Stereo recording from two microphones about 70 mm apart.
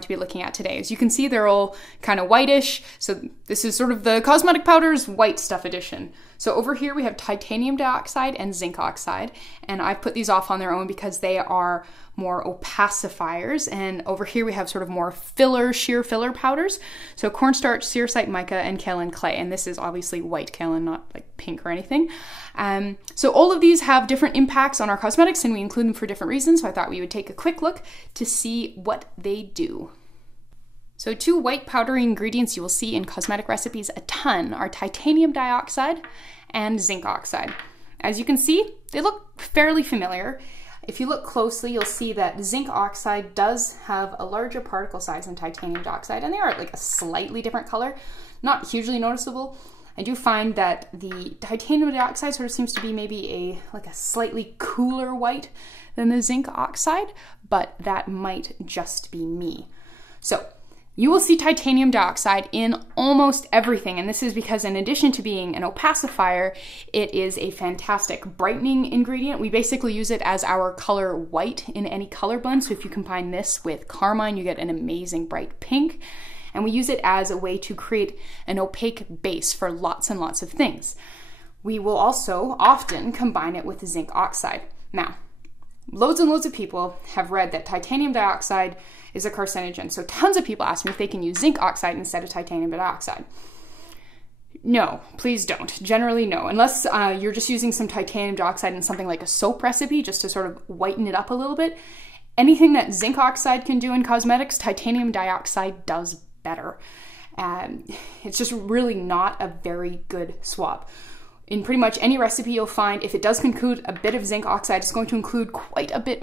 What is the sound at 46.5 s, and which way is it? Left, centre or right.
Chopping, right.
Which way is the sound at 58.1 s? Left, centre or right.
Right.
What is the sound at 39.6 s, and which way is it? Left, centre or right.
A woman's voice, right.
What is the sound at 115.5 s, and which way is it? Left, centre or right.
Speech, centre.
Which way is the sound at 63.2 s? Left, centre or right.
Right.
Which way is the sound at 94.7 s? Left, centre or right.
Centre.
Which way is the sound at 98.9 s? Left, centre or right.
Centre.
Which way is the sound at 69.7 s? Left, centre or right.
Centre.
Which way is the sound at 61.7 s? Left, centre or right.
Centre.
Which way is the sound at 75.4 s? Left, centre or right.
Centre.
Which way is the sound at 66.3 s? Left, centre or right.
Centre.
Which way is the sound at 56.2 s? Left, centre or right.
Centre.